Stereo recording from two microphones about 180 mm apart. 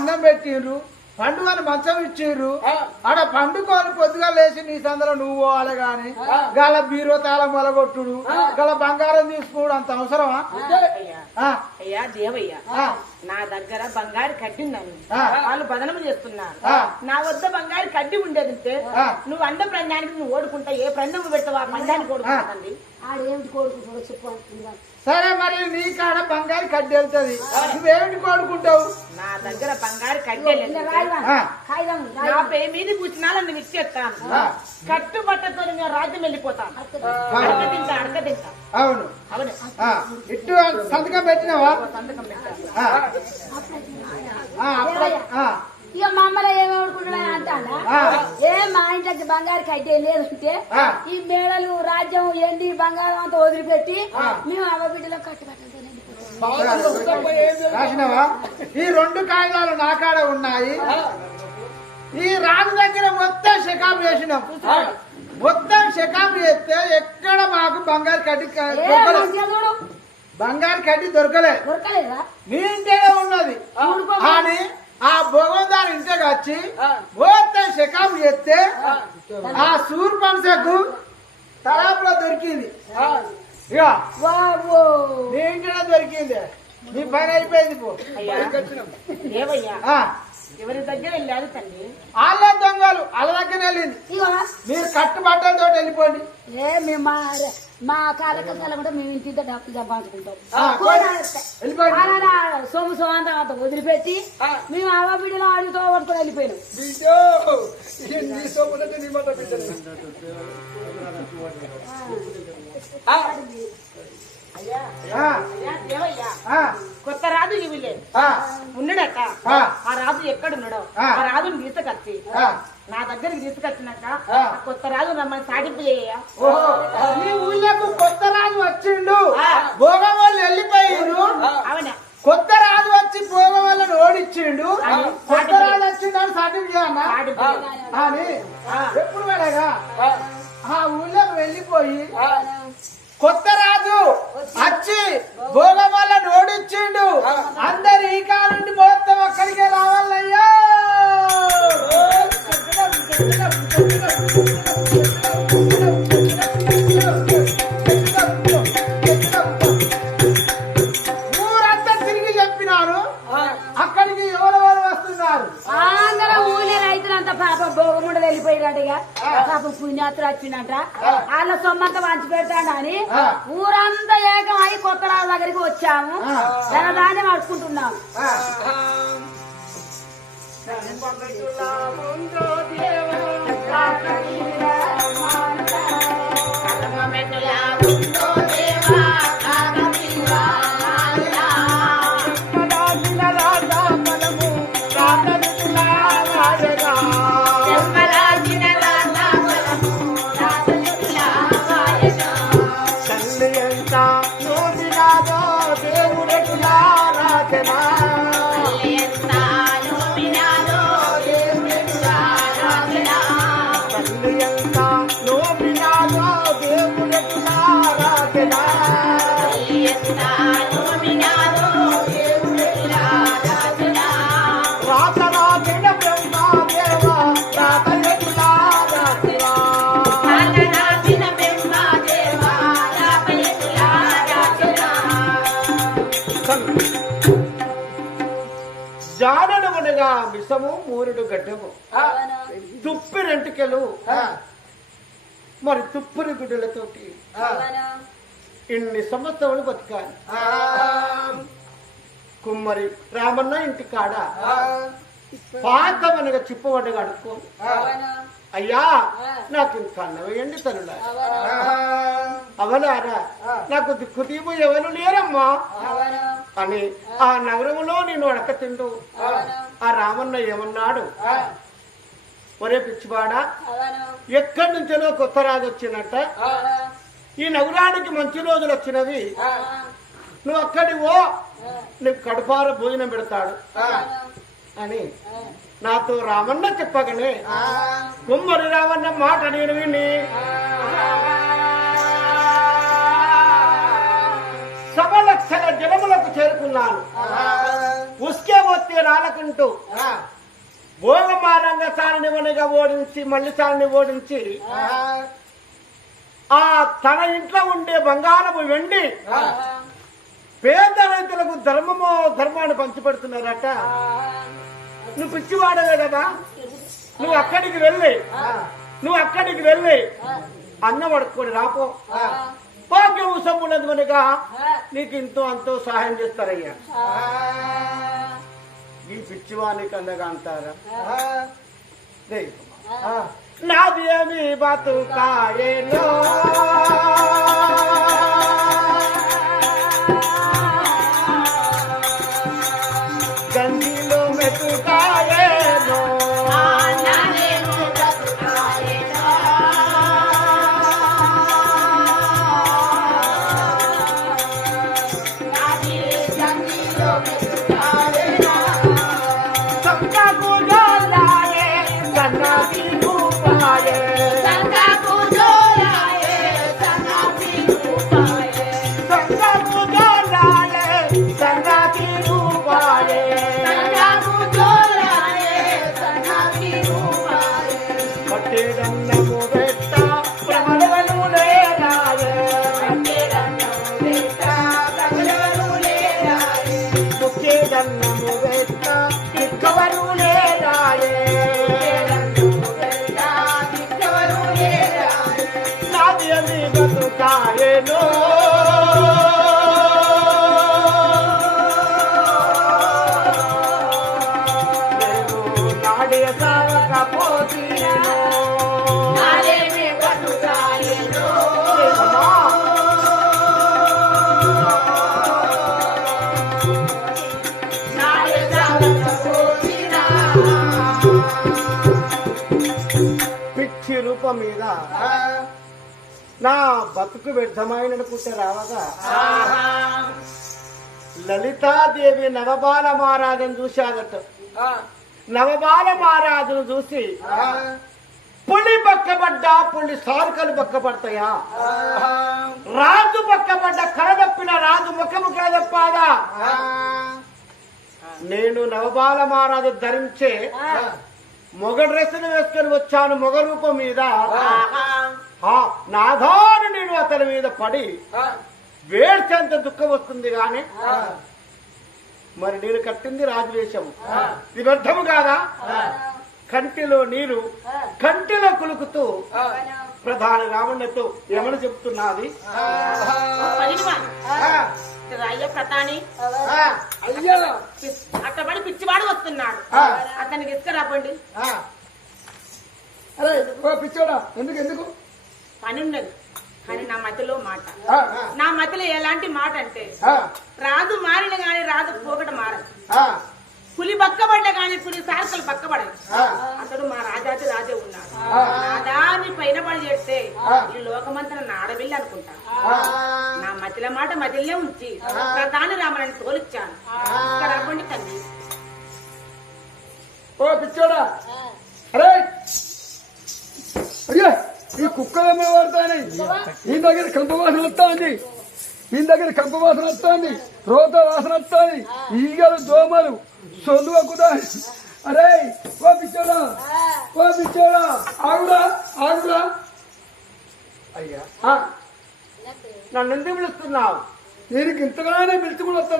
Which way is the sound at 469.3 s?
25° left (ahead or behind).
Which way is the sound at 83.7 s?
5° left (ahead or behind).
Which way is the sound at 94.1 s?
25° left (ahead or behind).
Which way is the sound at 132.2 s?
10° left (ahead or behind).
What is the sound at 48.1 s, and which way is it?
A woman's voice, 20° left (ahead or behind).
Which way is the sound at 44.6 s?
10° left (ahead or behind).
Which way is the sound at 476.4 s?
15° left (ahead or behind).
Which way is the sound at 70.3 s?
10° left (ahead or behind).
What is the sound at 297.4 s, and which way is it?
Music, centre (ahead or behind).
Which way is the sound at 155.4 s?
15° left (ahead or behind).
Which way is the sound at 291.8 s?
25° left (ahead or behind).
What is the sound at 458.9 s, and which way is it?
A man's voice, 10° left (ahead or behind).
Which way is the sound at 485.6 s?
Centre (ahead or behind).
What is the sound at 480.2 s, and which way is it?
Speech, centre (ahead or behind).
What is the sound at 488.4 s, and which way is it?
Speech, centre (ahead or behind).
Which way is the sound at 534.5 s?
10° left (ahead or behind).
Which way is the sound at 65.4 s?
10° left (ahead or behind).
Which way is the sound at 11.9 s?
10° right (ahead or behind).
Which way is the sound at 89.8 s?
10° left (ahead or behind).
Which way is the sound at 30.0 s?
10° right (ahead or behind).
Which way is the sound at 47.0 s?
20° left (ahead or behind).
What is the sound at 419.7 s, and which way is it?
Music, 10° left (ahead or behind).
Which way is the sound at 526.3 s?
30° left (ahead or behind).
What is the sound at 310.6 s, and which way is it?
A woman's voice, 10° left (ahead or behind).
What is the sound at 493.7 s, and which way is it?
A woman's voice, centre (ahead or behind).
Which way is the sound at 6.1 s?
20° left (ahead or behind).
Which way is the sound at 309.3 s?
30° left (ahead or behind).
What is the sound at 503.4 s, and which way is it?
A woman's voice, centre (ahead or behind).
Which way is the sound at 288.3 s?
5° left (ahead or behind).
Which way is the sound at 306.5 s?
10° left (ahead or behind).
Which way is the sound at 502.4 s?
20° left (ahead or behind).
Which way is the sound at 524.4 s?
25° left (ahead or behind).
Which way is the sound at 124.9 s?
Centre (ahead or behind).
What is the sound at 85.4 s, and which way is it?
A woman's voice, 10° left (ahead or behind).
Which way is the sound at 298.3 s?
15° left (ahead or behind).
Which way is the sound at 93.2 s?
5° left (ahead or behind).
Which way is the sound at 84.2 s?
20° left (ahead or behind).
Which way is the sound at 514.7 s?
15° right (ahead or behind).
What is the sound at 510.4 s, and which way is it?
Speech, 5° left (ahead or behind).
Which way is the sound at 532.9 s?
10° right (ahead or behind).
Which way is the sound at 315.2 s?
15° left (ahead or behind).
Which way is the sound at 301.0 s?
10° left (ahead or behind).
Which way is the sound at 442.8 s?
Centre (ahead or behind).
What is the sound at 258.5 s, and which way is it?
A man's voice, centre (ahead or behind).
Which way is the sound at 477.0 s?
30° left (ahead or behind).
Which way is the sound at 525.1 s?
Centre (ahead or behind).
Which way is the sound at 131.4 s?
30° left (ahead or behind).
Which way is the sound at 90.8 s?
10° right (ahead or behind).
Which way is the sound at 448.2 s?
10° left (ahead or behind).